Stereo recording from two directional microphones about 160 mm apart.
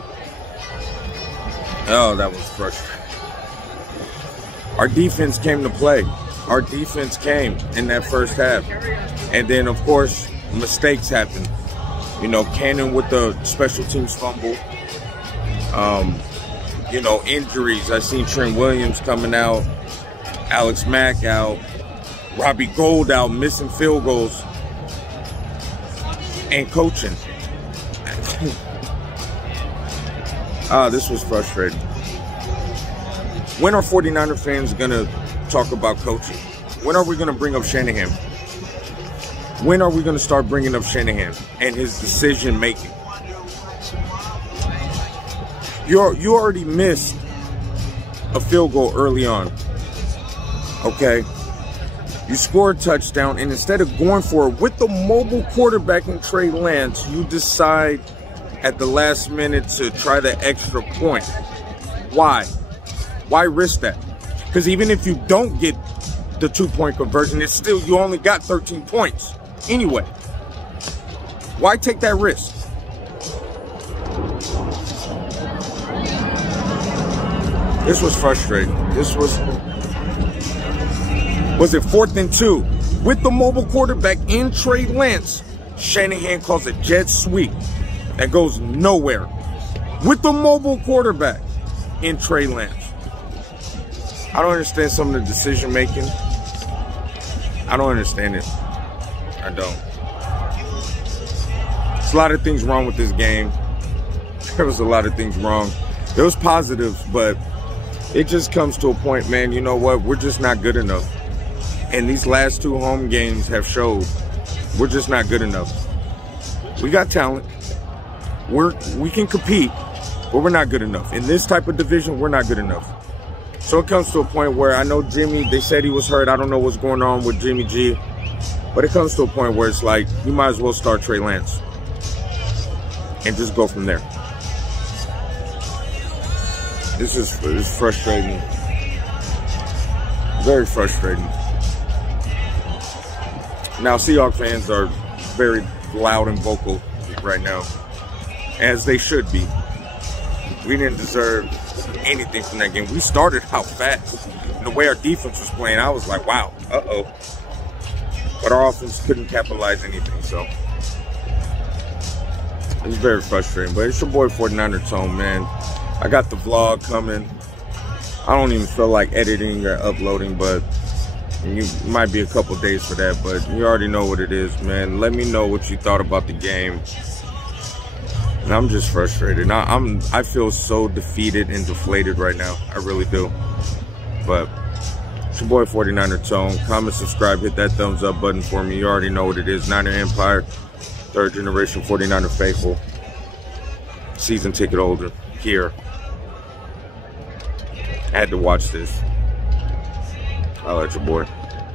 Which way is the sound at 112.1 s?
10° right (ahead or behind).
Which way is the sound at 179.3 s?
5° right (ahead or behind).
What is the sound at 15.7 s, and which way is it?
Speech, 15° right (ahead or behind).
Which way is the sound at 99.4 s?
5° right (ahead or behind).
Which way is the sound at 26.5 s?
5° right (ahead or behind).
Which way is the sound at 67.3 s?
10° right (ahead or behind).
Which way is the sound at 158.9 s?
10° right (ahead or behind).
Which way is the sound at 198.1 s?
10° right (ahead or behind).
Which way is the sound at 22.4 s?
10° right (ahead or behind).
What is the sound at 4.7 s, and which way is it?
Speech, 10° right (ahead or behind).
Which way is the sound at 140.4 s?
5° right (ahead or behind).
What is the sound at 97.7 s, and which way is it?
Speech, 5° right (ahead or behind).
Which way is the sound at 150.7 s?
15° right (ahead or behind).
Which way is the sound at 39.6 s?
10° right (ahead or behind).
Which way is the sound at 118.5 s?
10° right (ahead or behind).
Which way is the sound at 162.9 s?
5° right (ahead or behind).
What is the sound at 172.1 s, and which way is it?
Speech, 15° right (ahead or behind).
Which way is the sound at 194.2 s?
10° right (ahead or behind).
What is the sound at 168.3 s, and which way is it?
Speech, 10° right (ahead or behind).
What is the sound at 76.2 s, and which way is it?
Vehicle, 25° right (ahead or behind).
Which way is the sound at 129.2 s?
5° right (ahead or behind).